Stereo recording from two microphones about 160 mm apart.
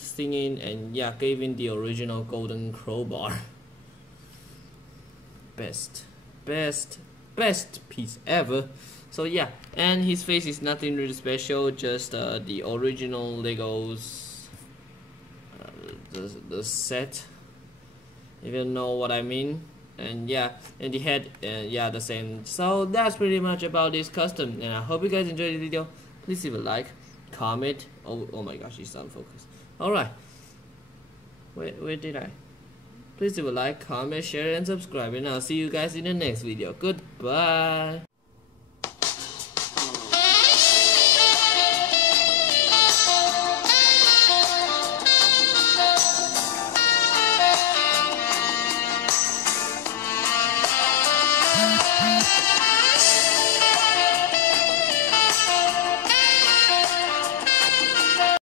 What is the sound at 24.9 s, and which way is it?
Speech, 10° left (ahead or behind).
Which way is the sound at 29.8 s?
Centre (ahead or behind).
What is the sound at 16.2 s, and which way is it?
Speech, 5° left (ahead or behind).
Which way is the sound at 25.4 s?
Centre (ahead or behind).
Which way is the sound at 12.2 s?
30° left (ahead or behind).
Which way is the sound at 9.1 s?
5° left (ahead or behind).